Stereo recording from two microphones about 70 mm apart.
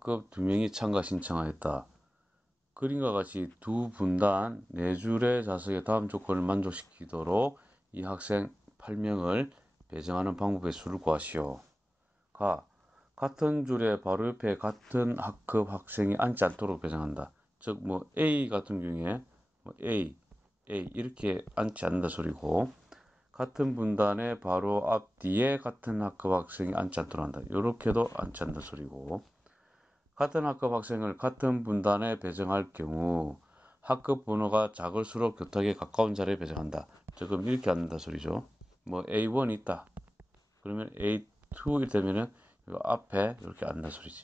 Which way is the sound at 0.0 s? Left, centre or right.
Right.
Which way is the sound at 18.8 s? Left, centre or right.
Right.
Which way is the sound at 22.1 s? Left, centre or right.
Right.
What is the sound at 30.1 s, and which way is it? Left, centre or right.
Speech, centre.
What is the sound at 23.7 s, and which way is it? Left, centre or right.
Speech, right.